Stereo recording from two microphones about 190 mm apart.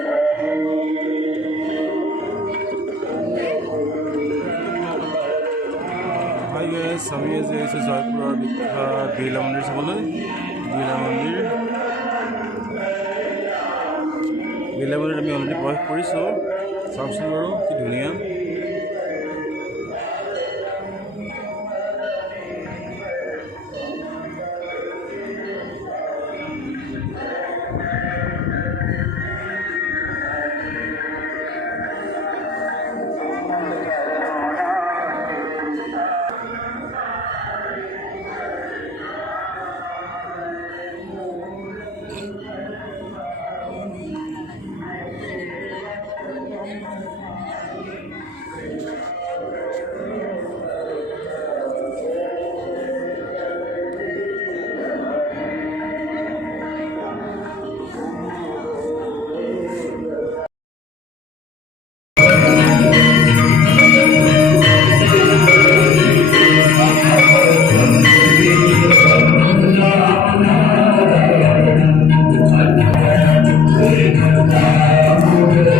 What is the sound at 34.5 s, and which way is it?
Music, centre (ahead or behind).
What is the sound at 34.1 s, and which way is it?
Music, 10° left (ahead or behind).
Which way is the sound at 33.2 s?
25° left (ahead or behind).